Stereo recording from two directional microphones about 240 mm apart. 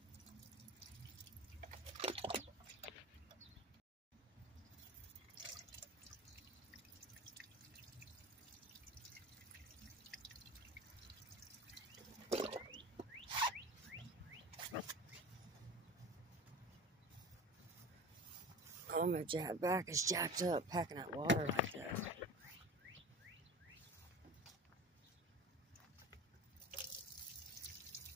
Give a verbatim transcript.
Oh, my jack back is jacked up packing that water like that.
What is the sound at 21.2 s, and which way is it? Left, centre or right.
Chop, right.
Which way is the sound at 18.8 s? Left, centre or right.
Right.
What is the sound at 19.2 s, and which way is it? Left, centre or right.
Speech, centre.